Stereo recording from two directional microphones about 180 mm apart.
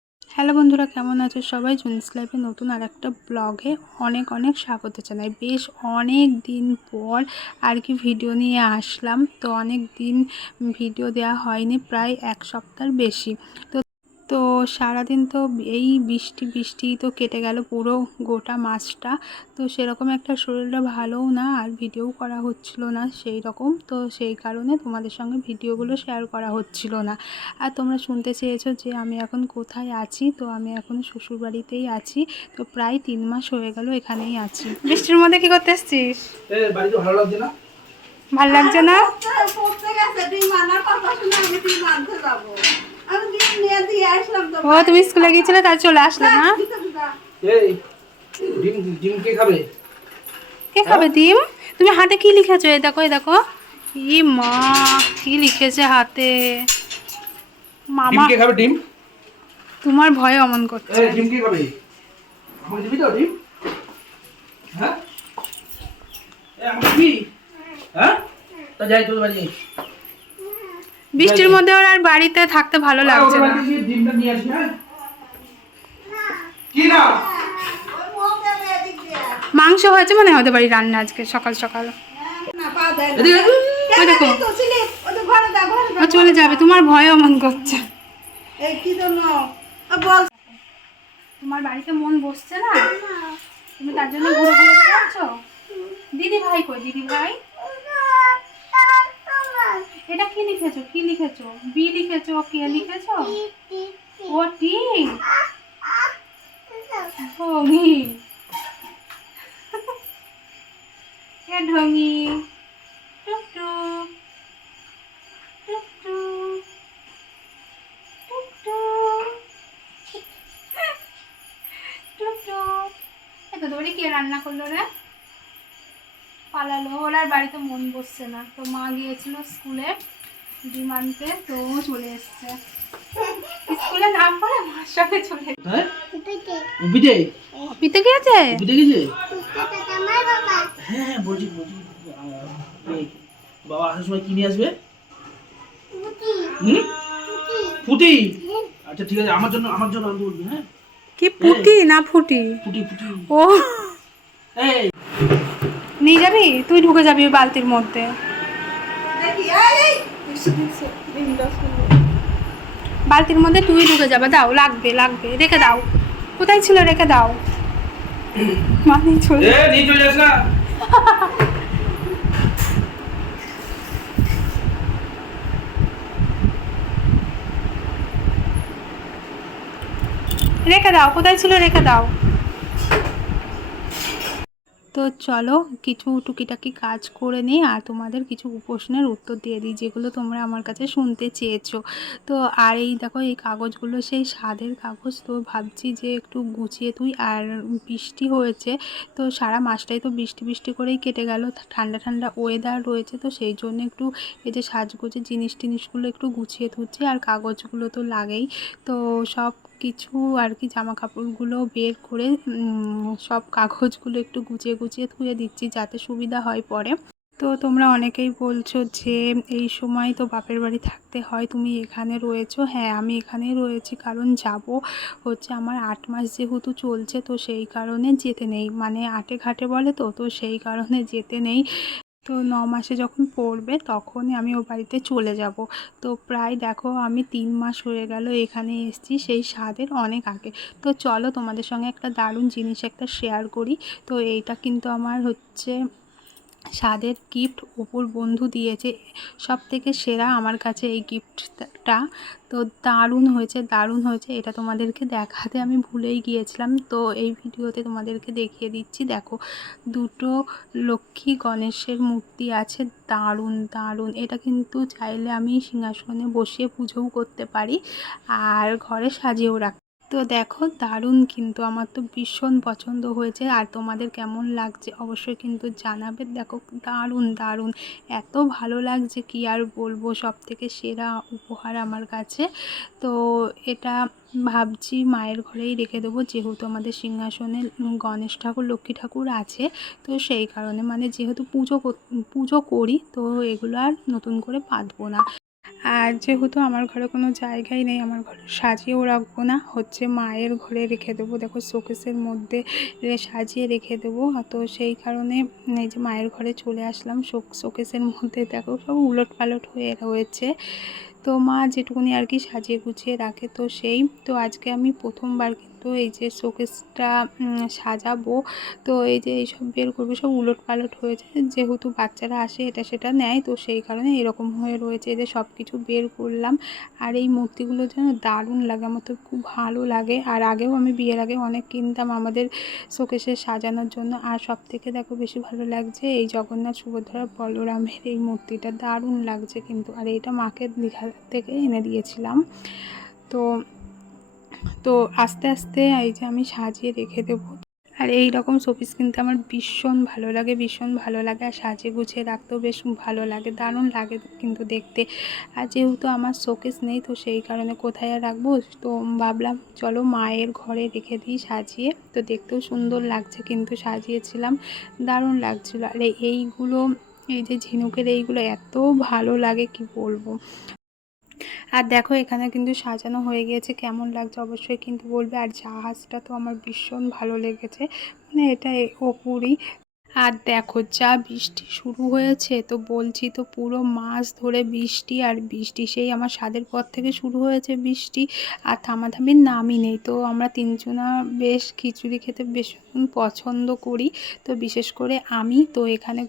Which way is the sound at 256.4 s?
25° left (ahead or behind).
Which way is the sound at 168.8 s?
10° right (ahead or behind).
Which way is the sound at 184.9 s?
30° left (ahead or behind).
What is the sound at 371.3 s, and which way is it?
Speech, 40° left (ahead or behind).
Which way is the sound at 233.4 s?
30° left (ahead or behind).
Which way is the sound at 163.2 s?
10° right (ahead or behind).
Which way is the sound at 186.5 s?
30° left (ahead or behind).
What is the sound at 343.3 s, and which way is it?
Speech, 20° left (ahead or behind).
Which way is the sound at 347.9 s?
40° left (ahead or behind).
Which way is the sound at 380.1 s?
35° left (ahead or behind).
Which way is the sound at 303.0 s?
35° left (ahead or behind).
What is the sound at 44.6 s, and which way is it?
Speech, 10° right (ahead or behind).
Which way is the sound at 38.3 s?
10° right (ahead or behind).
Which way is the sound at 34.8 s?
10° right (ahead or behind).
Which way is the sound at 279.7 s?
30° left (ahead or behind).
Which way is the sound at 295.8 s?
45° left (ahead or behind).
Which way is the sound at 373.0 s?
25° left (ahead or behind).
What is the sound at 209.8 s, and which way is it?
Speech, 25° left (ahead or behind).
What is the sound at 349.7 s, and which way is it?
Speech, 35° left (ahead or behind).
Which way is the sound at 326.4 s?
30° left (ahead or behind).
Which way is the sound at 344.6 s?
30° left (ahead or behind).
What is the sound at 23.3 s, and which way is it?
Speech, 25° left (ahead or behind).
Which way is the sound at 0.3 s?
35° left (ahead or behind).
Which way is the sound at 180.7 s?
Centre (ahead or behind).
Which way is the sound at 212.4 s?
15° left (ahead or behind).